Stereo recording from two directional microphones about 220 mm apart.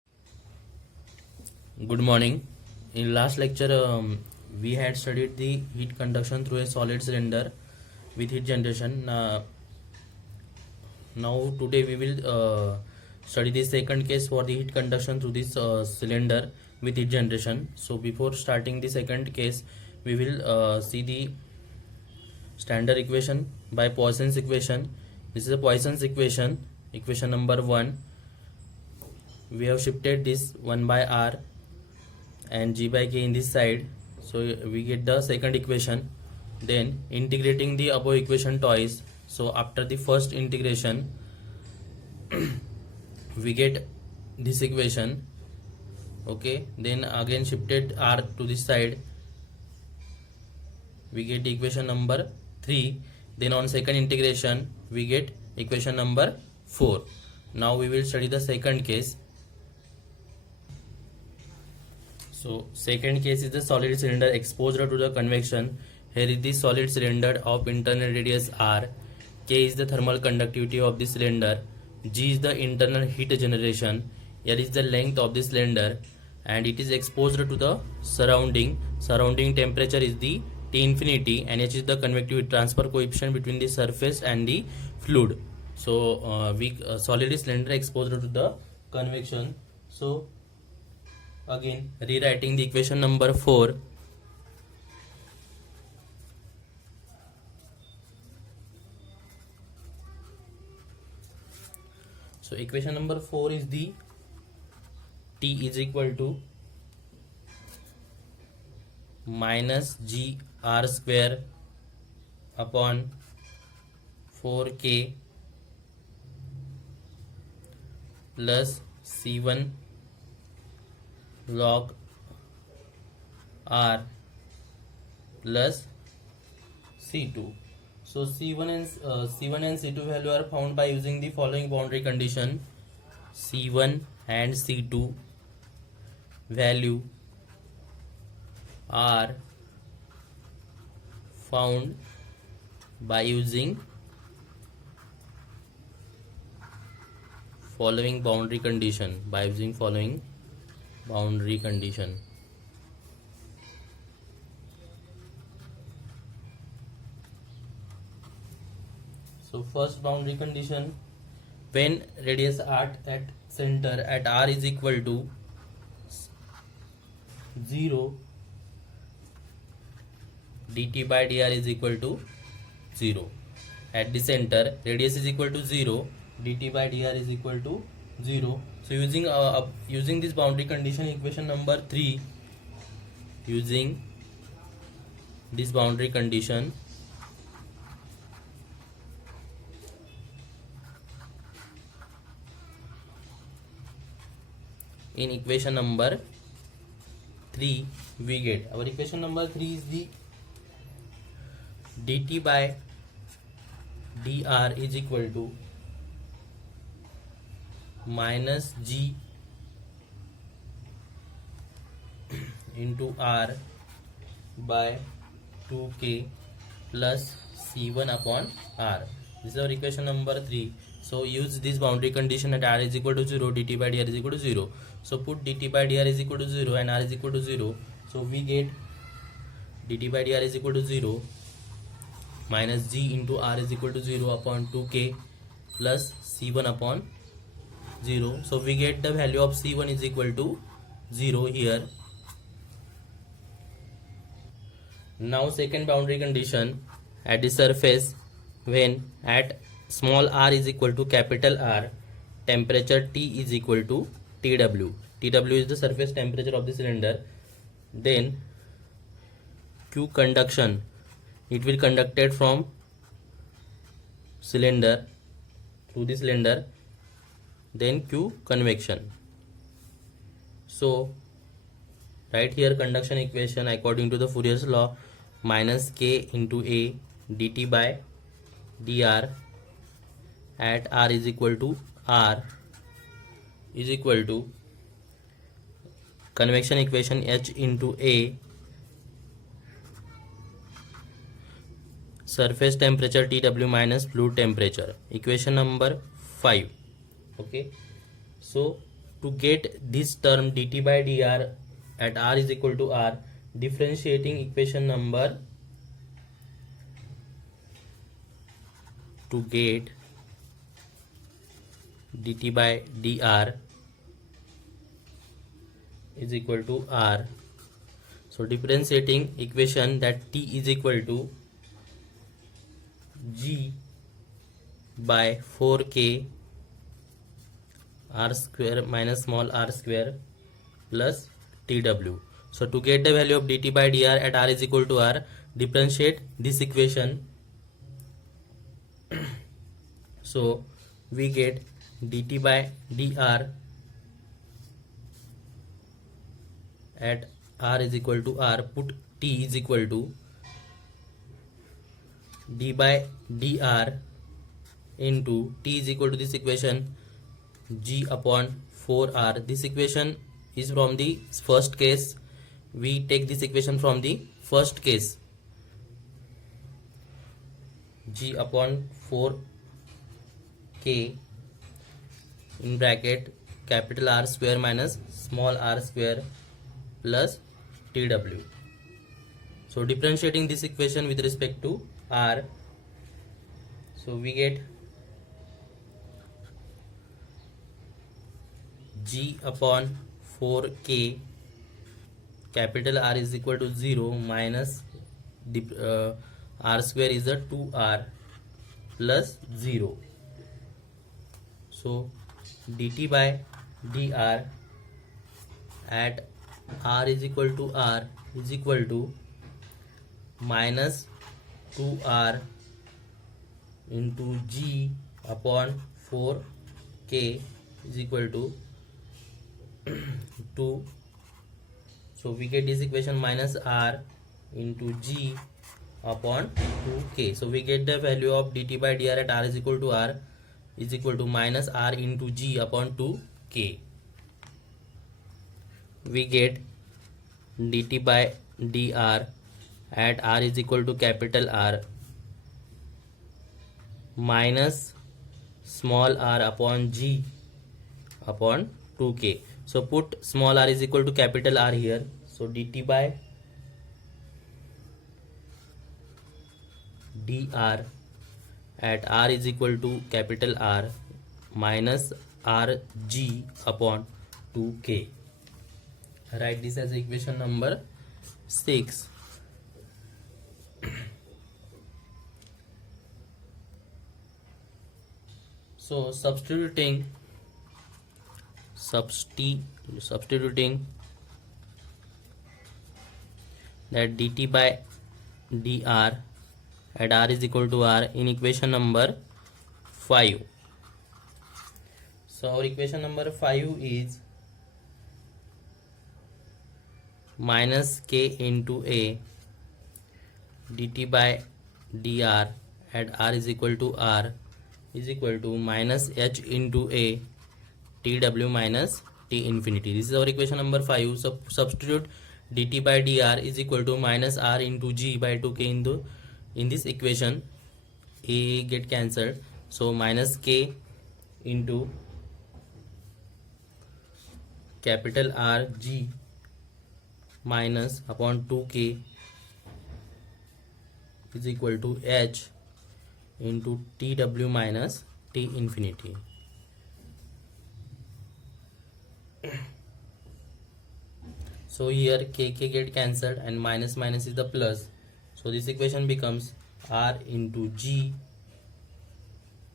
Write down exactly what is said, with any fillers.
Good morning. In last lecture um, we had studied the heat conduction through a solid cylinder with heat generation. Uh, now today we will uh, study the second case for the heat conduction through this uh, cylinder with heat generation. So before starting the second case, we will uh, see the standard equation by Poisson's equation. This is a Poisson's equation, equation number one. We have shifted this one by r and g by k in this side, so we get the second equation. Then integrating the above equation twice, so after the first integration we get this equation. Okay, then again shifted r to this side, we get equation number three. Then on second integration we get equation number four. Now we will study the second case. So second case is the solid cylinder exposed to the convection. Here is the solid cylinder of internal radius r. K is the thermal conductivity of the cylinder. G is the internal heat generation. L is the length of the cylinder, and it is exposed to the surrounding. Surrounding temperature is the T infinity, and H is the convective transfer coefficient between the surface and the fluid. So uh, we uh, solid cylinder exposed to the convection. So again rewriting the equation number four. So equation number four is the T is equal to minus G R square upon four K plus C one log R plus C two. So C one and uh, C one and C two value are found by using the following boundary condition. C one and C two value are found by using following boundary condition by using following boundary condition. So first boundary condition, when radius r at center at r is equal to zero, dt by dr is equal to zero. At the center radius is equal to zero, dt by dr is equal to zero. So using uh, uh, using this boundary condition, equation number three, using this boundary condition, in equation number three we get our equation number three is the dt by dr is equal to minus G into R by two K plus C one upon R. This is our equation number three. So use this boundary condition at R is equal to zero, dt by dr is equal to zero. So put dt by dr is equal to zero and R is equal to zero. So we get dt by dr is equal to zero minus G into R is equal to zero upon two K plus C one upon zero. So we get the value of C one is equal to zero here. Now second boundary condition, at the surface when at small r is equal to capital R, temperature T is equal to T W. T W is the surface temperature of the cylinder. Then Q conduction, it will conducted from cylinder through the cylinder. Then Q convection. So right here conduction equation according to the Fourier's law, minus K into A dt by dr at r is equal to r is equal to convection equation H into A, surface temperature T W minus fluid temperature, equation number five. Okay, so to get this term dt by dr at r is equal to r, differentiating equation number to get dt by dr is equal to r. So differentiating equation that T is equal to G by four K r square minus small r square plus T W. So to get the value of dt by dr at r is equal to r, differentiate this equation. So we get dt by dr at r is equal to r, put T is equal to d by dr into T is equal to this equation G upon four R. This equation is from the first case. We take this equation from the first case, G upon four K in bracket capital R square minus small r square plus T W. So differentiating this equation with respect to R, so we get G upon four K capital R is equal to zero minus uh, R square is a two R plus zero. So dt by dr at r is equal to r is equal to minus two R into G upon four K is equal to two. So we get this equation minus R into G upon two K. So we get the value of dt by dr at r is equal to r is equal to minus R into G upon two K. We get dt by dr at r is equal to capital R minus small r upon G upon two K. So put small r is equal to capital R here. So dt by dr at r is equal to capital R minus R G upon two K. Write this as equation number six. So substituting substi substituting that dt by dr at r is equal to r in equation number five. So our equation number five is minus k into a dt by dr at r is equal to r is equal to minus h into a tw minus t infinity. This is our equation number five. So substitute dt by dr is equal to minus r into g by two k in the in this equation. A get cancelled, so minus k into capital R G minus upon two k is equal to h into tw minus t infinity. So here kk get cancelled and minus minus is the plus. So this equation becomes r into g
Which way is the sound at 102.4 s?
45° left (ahead or behind).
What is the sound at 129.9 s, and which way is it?
Speech, 50° left (ahead or behind).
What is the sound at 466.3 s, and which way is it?
Speech, 50° left (ahead or behind).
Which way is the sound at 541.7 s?
50° left (ahead or behind).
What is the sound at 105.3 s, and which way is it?
Speech, 50° left (ahead or behind).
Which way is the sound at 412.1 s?
45° left (ahead or behind).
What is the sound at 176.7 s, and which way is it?
Speech, 20° left (ahead or behind).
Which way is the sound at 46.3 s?
50° left (ahead or behind).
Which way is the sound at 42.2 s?
45° left (ahead or behind).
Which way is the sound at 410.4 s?
50° left (ahead or behind).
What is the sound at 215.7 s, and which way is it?
Speech, 45° left (ahead or behind).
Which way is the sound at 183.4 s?
50° left (ahead or behind).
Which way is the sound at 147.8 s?
45° left (ahead or behind).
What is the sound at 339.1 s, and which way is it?
Throat clearing, 45° left (ahead or behind).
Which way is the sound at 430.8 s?
50° left (ahead or behind).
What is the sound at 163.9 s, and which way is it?
Speech, 50° left (ahead or behind).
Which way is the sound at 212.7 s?
50° left (ahead or behind).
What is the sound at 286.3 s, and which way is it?
Speech, 50° left (ahead or behind).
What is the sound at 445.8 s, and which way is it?
Speech, 45° left (ahead or behind).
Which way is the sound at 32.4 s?
50° left (ahead or behind).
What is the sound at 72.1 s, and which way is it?
Speech, 45° left (ahead or behind).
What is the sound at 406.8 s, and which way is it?
Speech, 50° left (ahead or behind).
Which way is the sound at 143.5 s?
45° left (ahead or behind).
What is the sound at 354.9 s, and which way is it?
Speech, 50° left (ahead or behind).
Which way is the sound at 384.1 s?
45° left (ahead or behind).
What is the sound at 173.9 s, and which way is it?
Speech, 45° left (ahead or behind).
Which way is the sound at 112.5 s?
50° left (ahead or behind).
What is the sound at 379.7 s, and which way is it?
Speech, 50° left (ahead or behind).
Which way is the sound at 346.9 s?
50° left (ahead or behind).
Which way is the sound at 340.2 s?
45° left (ahead or behind).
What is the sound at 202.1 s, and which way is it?
Speech, 50° left (ahead or behind).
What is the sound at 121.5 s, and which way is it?
Speech, 45° left (ahead or behind).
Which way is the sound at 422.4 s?
45° left (ahead or behind).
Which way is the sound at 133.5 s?
50° left (ahead or behind).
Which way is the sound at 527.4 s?
50° left (ahead or behind).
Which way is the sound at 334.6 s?
50° left (ahead or behind).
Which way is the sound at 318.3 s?
45° left (ahead or behind).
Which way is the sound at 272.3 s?
45° left (ahead or behind).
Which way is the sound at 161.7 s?
50° left (ahead or behind).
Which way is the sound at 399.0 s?
50° left (ahead or behind).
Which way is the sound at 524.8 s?
50° left (ahead or behind).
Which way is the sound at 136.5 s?
50° left (ahead or behind).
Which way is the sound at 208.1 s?
50° left (ahead or behind).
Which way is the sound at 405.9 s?
50° left (ahead or behind).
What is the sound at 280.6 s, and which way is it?
Speech, 50° left (ahead or behind).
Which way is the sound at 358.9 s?
50° left (ahead or behind).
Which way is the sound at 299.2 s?
45° left (ahead or behind).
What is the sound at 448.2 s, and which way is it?
Speech, 45° left (ahead or behind).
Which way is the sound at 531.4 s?
50° left (ahead or behind).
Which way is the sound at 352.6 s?
50° left (ahead or behind).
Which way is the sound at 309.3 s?
50° left (ahead or behind).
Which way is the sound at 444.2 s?
45° left (ahead or behind).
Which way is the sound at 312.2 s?
50° left (ahead or behind).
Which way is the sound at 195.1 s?
50° left (ahead or behind).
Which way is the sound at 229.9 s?
50° left (ahead or behind).